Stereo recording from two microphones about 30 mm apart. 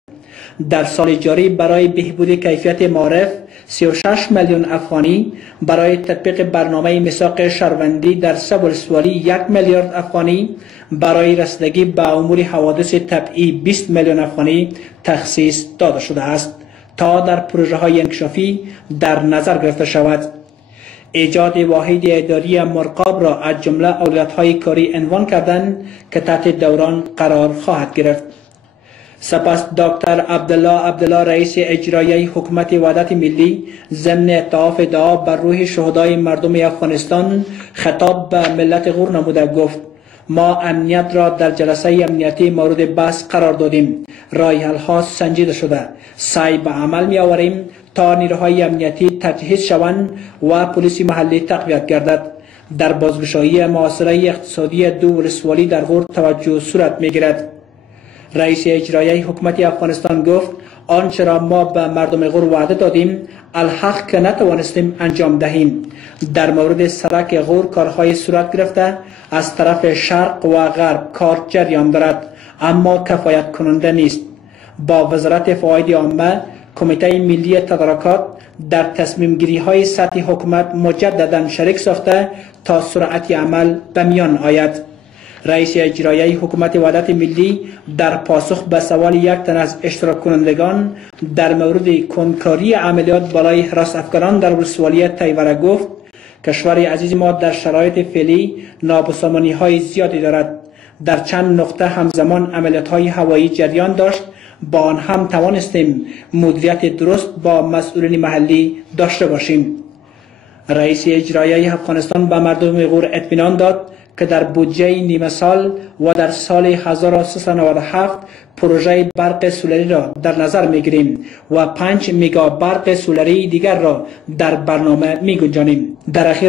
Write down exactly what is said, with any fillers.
در سال جاری برای بهبود کیفیت معارف سی و شش میلیون افغانی، برای تطبیق برنامه میثاق شهروندی در سه ولسوالی یک میلیارد افغانی، برای رسیدگی به امور حوادث طبیعی بیست میلیون افغانی تخصیص داده شده است تا در پروژه های انکشافی در نظر گرفته شود. ایجاد واحد اداری مرغاب را از جمله اولویت‌های کاری عنوان کردند که تحت دوران قرار خواهد گرفت. سپس دکتر عبدالله عبدالله رئیس اجرایی حکومت وحدت ملی ضمن اتعاف دعا بر روح شهدای مردم افغانستان خطاب به ملت غور نموده گفت: ما امنیت را در جلسه امنیتی مورد بحث قرار دادیم. راه حل‌ها سنجیده شده. سعی به عمل می آوریم تا نیروهای امنیتی تجهیز شوند و پلیس محلی تقویت گردد. در بازگشایی محاصره اقتصادی دو ولسوالی در غور توجه صورت می گیرد. رئیس اجرایی حکومت افغانستان گفت: آنچه را ما به مردم غور وعده دادیم الحق که نتوانستیم انجام دهیم. در مورد سرک غور کارهای صورت گرفته از طرف شرق و غرب کار جریان دارد، اما کفایت کننده نیست. با وزارت فواید عامه کمیته ملی تدارکات در تصمیم گیری های سطح حکومت مجددا شریک ساخته تا سرعت عمل به میان آید. رئیس اجرایی حکومت وحدت ملی در پاسخ به سوال یک تن از اشتراک کنندگان در مورد کنکاری عملیات بالای حراس افغانان در ولسوالی تیوره گفت: کشور عزیز ما در شرایط فعلی نابسامانی های زیادی دارد. در چند نقطه همزمان عملیات های هوایی جریان داشت، با آن هم توانستیم مدیریت درست با مسئولین محلی داشته باشیم. رئیس اجرایی افغانستان به مردم غور اطمینان داد که در بودجه نیمه سال و در سال هزار و سیصد و نود و هفت پروژه برق سولری را در نظر می گیریم و پنج میگا برق سولری دیگر را در برنامه می گنجانیم. در اخیر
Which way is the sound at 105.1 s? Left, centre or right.
Left.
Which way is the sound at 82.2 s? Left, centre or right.
Left.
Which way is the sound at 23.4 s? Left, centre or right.
Left.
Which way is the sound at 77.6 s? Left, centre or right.
Left.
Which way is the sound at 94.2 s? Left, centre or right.
Left.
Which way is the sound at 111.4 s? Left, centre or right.
Centre.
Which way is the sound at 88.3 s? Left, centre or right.
Left.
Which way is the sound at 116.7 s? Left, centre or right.
Left.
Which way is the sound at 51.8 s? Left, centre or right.
Centre.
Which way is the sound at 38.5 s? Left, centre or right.
Left.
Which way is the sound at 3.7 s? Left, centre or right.
Left.